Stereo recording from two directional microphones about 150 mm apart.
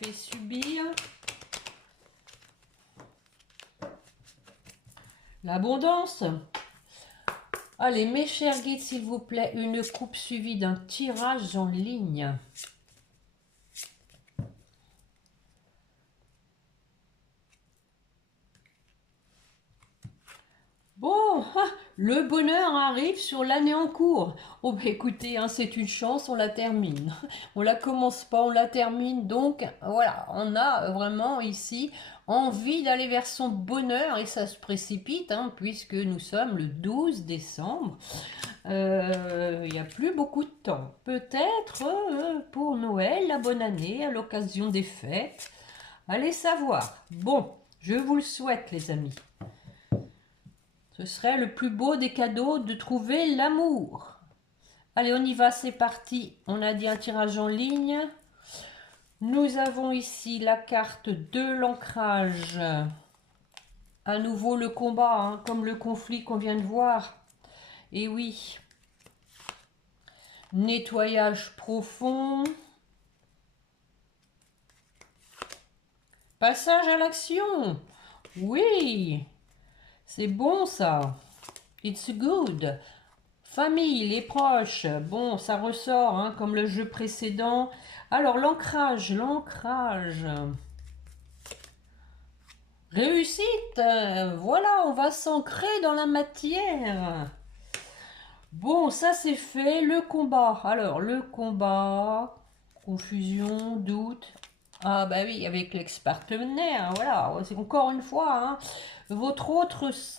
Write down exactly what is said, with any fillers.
fait subir l'abondance. Allez, mes chers guides, s'il vous plaît, une coupe suivie d'un tirage en ligne. Bon, le bonheur arrive sur l'année en cours. Oh, bah écoutez, hein, c'est une chance, on la termine. On la commence pas, on la termine. Donc, voilà, on a vraiment ici envie d'aller vers son bonheur et ça se précipite, hein, puisque nous sommes le douze décembre. Euh, il n'y a plus beaucoup de temps. Peut-être euh, pour Noël, la bonne année, à l'occasion des fêtes. Allez savoir. Bon, je vous le souhaite, les amis. Ce serait le plus beau des cadeaux de trouver l'amour. Allez, on y va, c'est parti. On a dit un tirage en ligne. Nous avons ici la carte de l'ancrage. À nouveau le combat, hein, comme le conflit qu'on vient de voir. Et oui. Nettoyage profond. Passage à l'action. Oui. C'est bon ça. It's good. Famille, les proches. Bon, ça ressort hein, comme le jeu précédent. Alors, l'ancrage, l'ancrage. Réussite. Voilà, on va s'ancrer dans la matière. Bon, ça c'est fait. Le combat. Alors, le combat. Confusion, doute. Ah bah oui, avec l'ex-partenaire, voilà, c'est encore une fois, hein, votre autre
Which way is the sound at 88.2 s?
30° left (ahead or behind).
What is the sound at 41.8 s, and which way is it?
Speech, 25° left (ahead or behind).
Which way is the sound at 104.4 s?
5° right (ahead or behind).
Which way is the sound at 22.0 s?
30° left (ahead or behind).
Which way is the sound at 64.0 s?
40° left (ahead or behind).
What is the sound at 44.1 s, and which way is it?
Speech, 30° left (ahead or behind).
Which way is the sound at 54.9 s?
30° left (ahead or behind).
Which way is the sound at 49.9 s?
10° left (ahead or behind).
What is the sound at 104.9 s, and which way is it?
Speech, 35° left (ahead or behind).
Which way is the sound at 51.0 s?
35° left (ahead or behind).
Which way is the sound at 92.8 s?
30° left (ahead or behind).